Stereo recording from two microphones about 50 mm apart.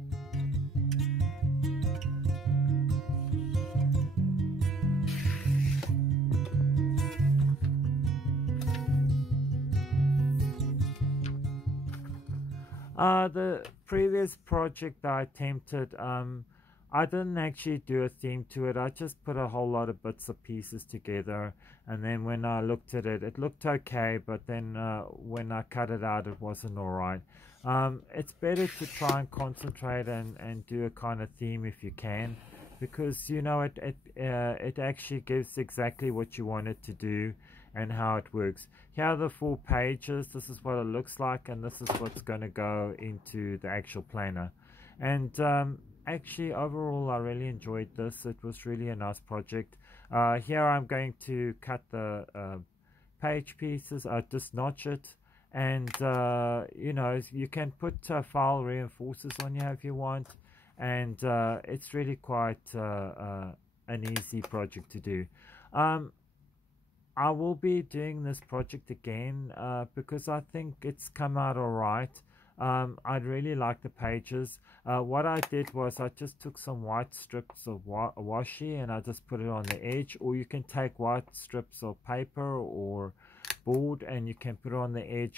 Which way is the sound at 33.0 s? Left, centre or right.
Left.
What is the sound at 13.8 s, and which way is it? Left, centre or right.
Speech, left.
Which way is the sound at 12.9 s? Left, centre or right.
Left.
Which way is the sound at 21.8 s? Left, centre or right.
Left.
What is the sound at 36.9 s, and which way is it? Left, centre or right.
Speech, left.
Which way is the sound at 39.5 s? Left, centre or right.
Left.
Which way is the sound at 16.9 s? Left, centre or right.
Left.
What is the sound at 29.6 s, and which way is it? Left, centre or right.
Speech, left.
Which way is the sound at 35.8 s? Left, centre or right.
Left.